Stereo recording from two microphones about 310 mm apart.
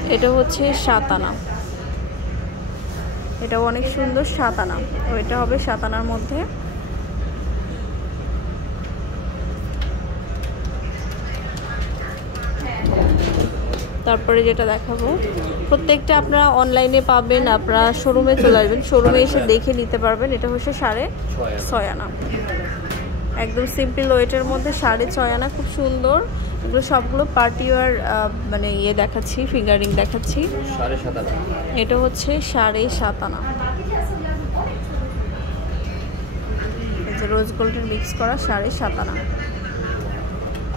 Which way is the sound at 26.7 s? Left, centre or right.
Centre.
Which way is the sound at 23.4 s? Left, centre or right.
Centre.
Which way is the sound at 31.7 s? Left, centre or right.
Centre.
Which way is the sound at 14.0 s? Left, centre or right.
Centre.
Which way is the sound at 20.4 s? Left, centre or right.
Centre.